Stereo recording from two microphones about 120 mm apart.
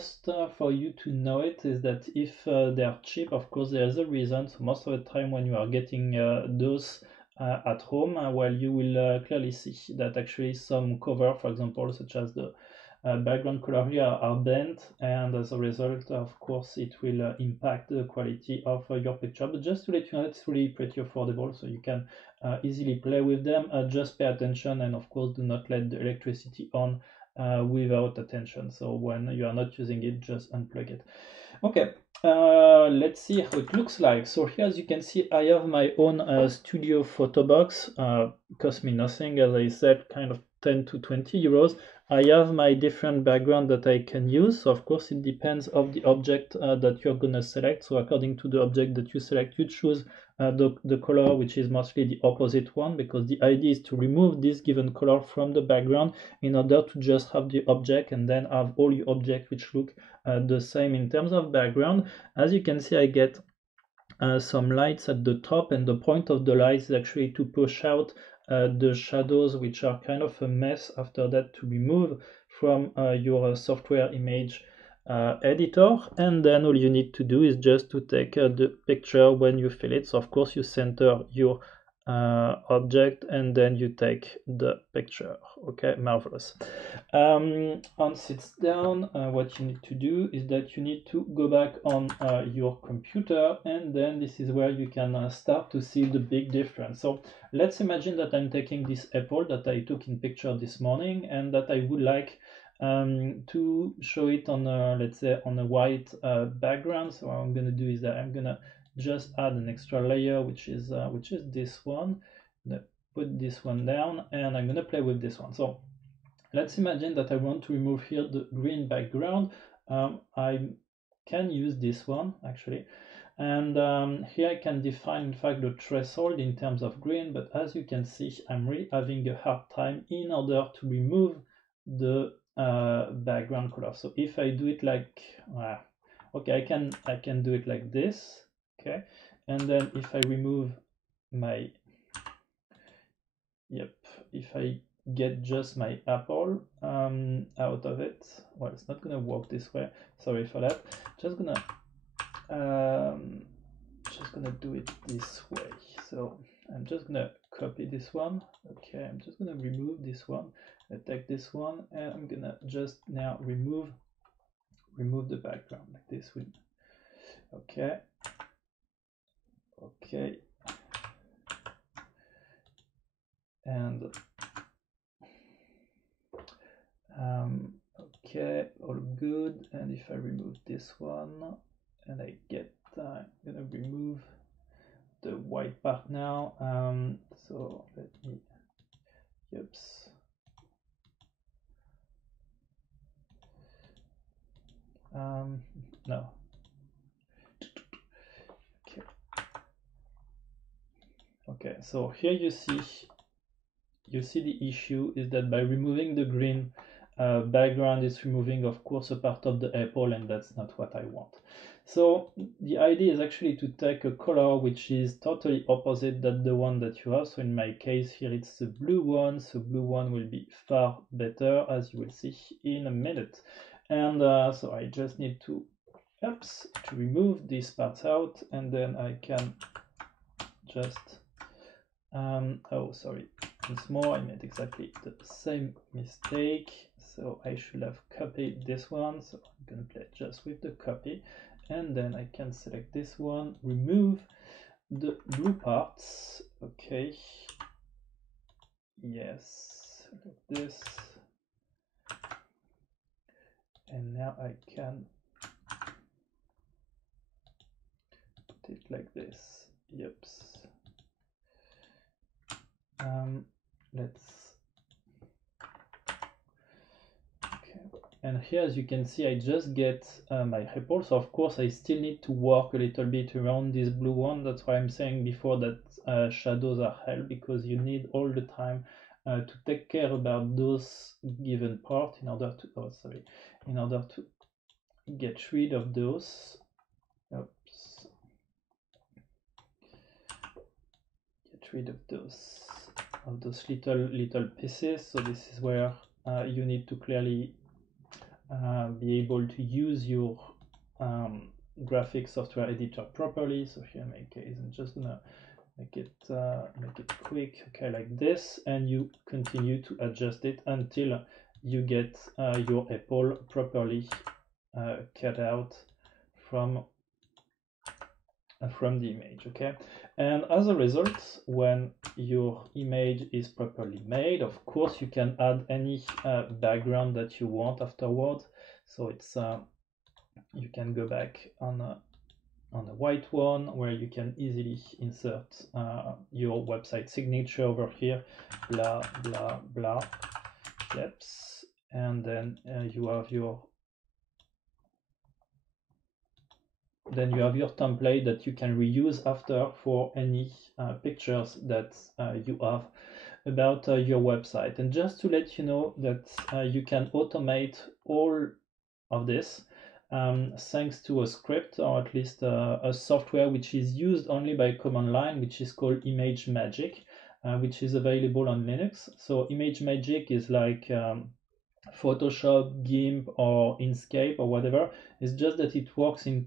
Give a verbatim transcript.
Just uh, for you to know it is that if uh, they are cheap, of course there is a reason. So most of the time when you are getting uh, those uh, at home, uh, well, you will uh, clearly see that actually some cover, for example, such as the uh, background color here, are bent, and as a result, of course, it will uh, impact the quality of uh, your picture. But just to let you know, it's really pretty affordable, so you can uh, easily play with them. Uh, just pay attention, and of course, do not let the electricity on Uh, without attention. So when you are not using it, just unplug it. Okay, uh, let's see how it looks like. So here, as you can see, I have my own uh, studio photo box. Uh, cost me nothing, as I said, kind of ten to twenty euros. I have my different background that I can use. So of course, it depends of the object uh, that you're gonna select. So according to the object that you select, you choose uh, the, the color, which is mostly the opposite one, because the idea is to remove this given color from the background in order to just have the object and then have all your objects which look uh, the same in terms of background. As you can see, I get uh, some lights at the top, and the point of the lights is actually to push out Uh, the shadows, which are kind of a mess after that, to remove from uh, your software image uh, editor. And then all you need to do is just to take uh, the picture when you fill it. So of course you center your uh, object and then you take the picture. Okay, marvelous. Um, once it's down, uh, what you need to do is that you need to go back on uh, your computer, and then this is where you can uh, start to see the big difference. So let's imagine that I'm taking this apple that I took in picture this morning, and that I would like um, to show it on a, let's say, on a white uh, background. So what I'm going to do is that I'm going to just add an extra layer, which is uh, which is this one. Put this one down, and I'm going to play with this one. So let's imagine that I want to remove here the green background. Um, I can use this one actually, and um, here I can define in fact the threshold in terms of green, but as you can see, I'm really having a hard time in order to remove the uh, background color. So if I do it like uh, okay, I can I can do it like this, okay, and then if I remove my Yep, if I get just my apple um, out of it, well, it's not gonna work this way. Sorry for that. Just gonna, um, just gonna do it this way. So I'm just gonna copy this one. Okay, I'm just gonna remove this one. I take this one, and I'm gonna just now remove, remove the background like this. Okay. Okay. And um, okay, all good. And if I remove this one, and I get, uh, I'm gonna remove the white part now. Um, so let me, yips. Um, no. Okay. Okay, so here you see you see the issue is that by removing the green uh, background, it's removing, of course, a part of the apple, and that's not what I want. So the idea is actually to take a color which is totally opposite than the one that you have. So in my case here, it's the blue one. So blue one will be far better, as you will see in a minute. And uh, so I just need to, oops, to remove these parts out, and then I can just, um, oh, sorry, once more, I made exactly the same mistake. So I should have copied this one. So I'm going to play just with the copy. And then I can select this one, remove the blue parts. Okay. Yes, like this. And now I can put it like this. Yep. Um, let's. And here, as you can see, I just get uh, my apple. So of course, I still need to work a little bit around this blue one. That's why I'm saying before that uh, shadows are hell, because you need all the time uh, to take care about those given part in order to, oh sorry, in order to get rid of those. Oops. Get rid of those of those little little pieces. So this is where uh, you need to clearly Uh, be able to use your um, graphic software editor properly. So here in my case, I'm just gonna make it uh, make it quick, okay, like this, and you continue to adjust it until you get uh, your apple properly uh, cut out from uh, from the image, okay. And as a result, when your image is properly made, of course, you can add any uh, background that you want afterwards. So it's uh, you can go back on a, on a white one where you can easily insert uh, your website signature over here, blah, blah, blah, yep. And then uh, you have your then you have your template that you can reuse after for any uh, pictures that uh, you have about uh, your website. And just to let you know that uh, you can automate all of this um, thanks to a script, or at least uh, a software which is used only by command line, which is called ImageMagick, uh, which is available on Linux. So ImageMagick is like um, Photoshop, GIMP, or Inkscape, or whatever. It's just that it works in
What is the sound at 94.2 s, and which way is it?
Speech, 30° left (ahead or behind).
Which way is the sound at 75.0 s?
20° left (ahead or behind).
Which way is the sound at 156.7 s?
40° left (ahead or behind).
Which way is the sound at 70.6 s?
35° left (ahead or behind).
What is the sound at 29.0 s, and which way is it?
Speech, 35° left (ahead or behind).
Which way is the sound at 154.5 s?
35° left (ahead or behind).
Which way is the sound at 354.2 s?
35° left (ahead or behind).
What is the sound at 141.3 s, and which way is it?
Speech, 40° left (ahead or behind).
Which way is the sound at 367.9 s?
40° left (ahead or behind).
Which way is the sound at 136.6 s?
30° left (ahead or behind).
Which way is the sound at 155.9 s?
35° left (ahead or behind).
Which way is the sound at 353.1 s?
35° left (ahead or behind).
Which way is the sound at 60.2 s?
30° left (ahead or behind).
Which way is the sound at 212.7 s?
30° left (ahead or behind).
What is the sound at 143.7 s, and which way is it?
Speech, 35° left (ahead or behind).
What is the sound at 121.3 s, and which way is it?
Speech, 30° left (ahead or behind).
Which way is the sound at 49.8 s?
30° left (ahead or behind).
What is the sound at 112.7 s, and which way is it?
Speech, 35° left (ahead or behind).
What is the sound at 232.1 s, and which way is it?
Speech, 35° left (ahead or behind).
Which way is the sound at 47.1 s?
30° left (ahead or behind).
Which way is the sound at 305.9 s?
35° left (ahead or behind).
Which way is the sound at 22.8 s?
30° left (ahead or behind).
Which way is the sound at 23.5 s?
30° left (ahead or behind).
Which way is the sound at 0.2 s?
30° left (ahead or behind).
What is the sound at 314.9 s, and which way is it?
Speech, 35° left (ahead or behind).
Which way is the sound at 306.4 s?
35° left (ahead or behind).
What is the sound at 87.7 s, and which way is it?
Speech, 30° left (ahead or behind).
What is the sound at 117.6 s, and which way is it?
Speech, 40° left (ahead or behind).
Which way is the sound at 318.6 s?
40° left (ahead or behind).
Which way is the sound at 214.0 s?
40° left (ahead or behind).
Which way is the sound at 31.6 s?
35° left (ahead or behind).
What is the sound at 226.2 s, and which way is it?
Speech, 35° left (ahead or behind).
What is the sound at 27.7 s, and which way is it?
Speech, 30° left (ahead or behind).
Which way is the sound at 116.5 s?
35° left (ahead or behind).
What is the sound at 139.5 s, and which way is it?
Speech, 35° left (ahead or behind).